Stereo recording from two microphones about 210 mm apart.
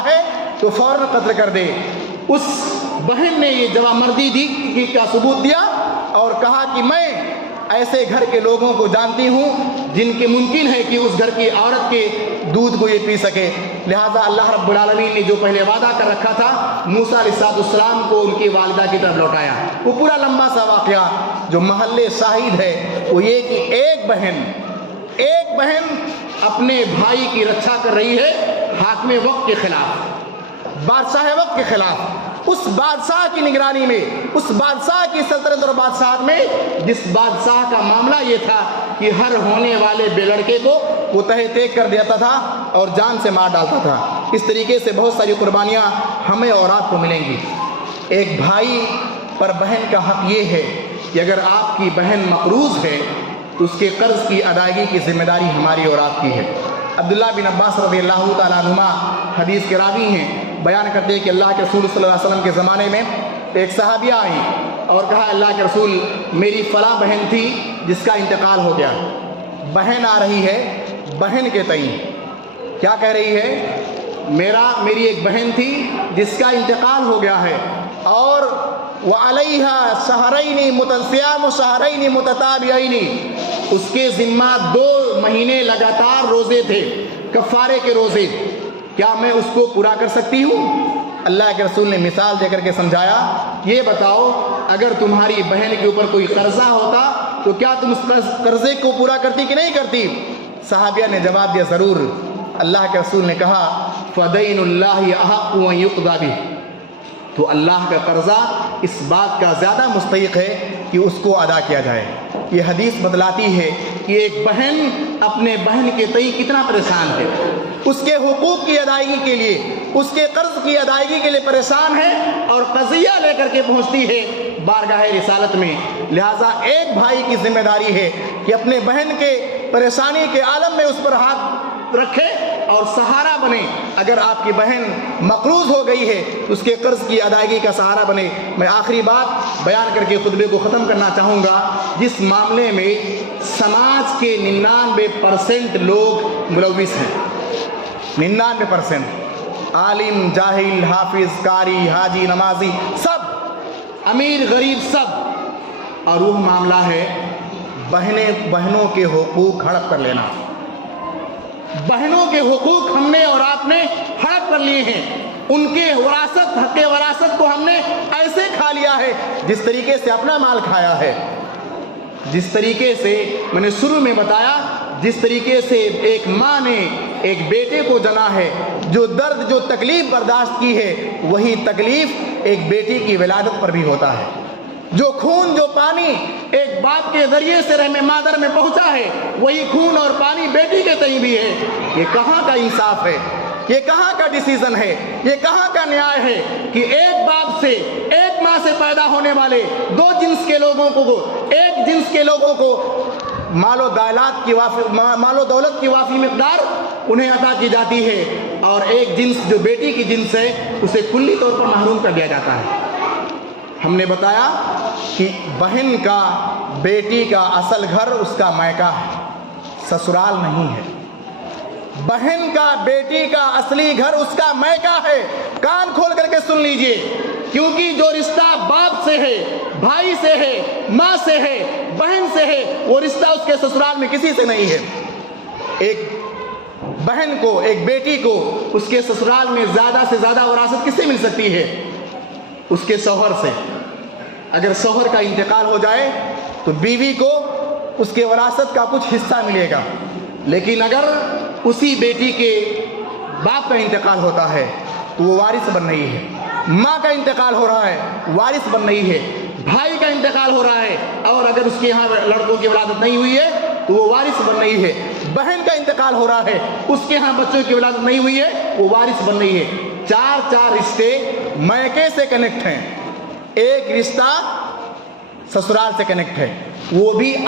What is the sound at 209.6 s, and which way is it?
A man's voice, 50° right (ahead or behind).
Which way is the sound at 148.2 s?
60° right (ahead or behind).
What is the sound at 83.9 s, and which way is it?
A man's voice, 50° right (ahead or behind).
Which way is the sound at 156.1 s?
50° right (ahead or behind).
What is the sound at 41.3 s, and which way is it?
A man's voice, 65° right (ahead or behind).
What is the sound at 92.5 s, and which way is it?
A man's voice, 65° right (ahead or behind).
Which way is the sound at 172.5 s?
50° right (ahead or behind).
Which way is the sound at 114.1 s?
50° right (ahead or behind).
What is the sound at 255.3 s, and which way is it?
A man's voice, 65° right (ahead or behind).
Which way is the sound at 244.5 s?
50° right (ahead or behind).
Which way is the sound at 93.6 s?
50° right (ahead or behind).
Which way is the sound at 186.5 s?
50° right (ahead or behind).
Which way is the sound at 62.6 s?
60° right (ahead or behind).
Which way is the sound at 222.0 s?
65° right (ahead or behind).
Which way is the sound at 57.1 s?
60° right (ahead or behind).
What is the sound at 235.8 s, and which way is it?
Speech, 65° right (ahead or behind).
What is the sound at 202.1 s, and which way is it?
A man's voice, 60° right (ahead or behind).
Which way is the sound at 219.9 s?
60° right (ahead or behind).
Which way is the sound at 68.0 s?
55° right (ahead or behind).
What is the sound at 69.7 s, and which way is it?
A man's voice, 60° right (ahead or behind).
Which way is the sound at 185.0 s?
65° right (ahead or behind).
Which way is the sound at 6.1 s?
65° right (ahead or behind).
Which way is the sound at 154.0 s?
50° right (ahead or behind).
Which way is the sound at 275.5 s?
65° right (ahead or behind).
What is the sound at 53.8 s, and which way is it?
A man's voice, 60° right (ahead or behind).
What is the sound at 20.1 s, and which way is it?
A man's voice, 60° right (ahead or behind).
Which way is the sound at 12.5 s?
65° right (ahead or behind).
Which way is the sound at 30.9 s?
65° right (ahead or behind).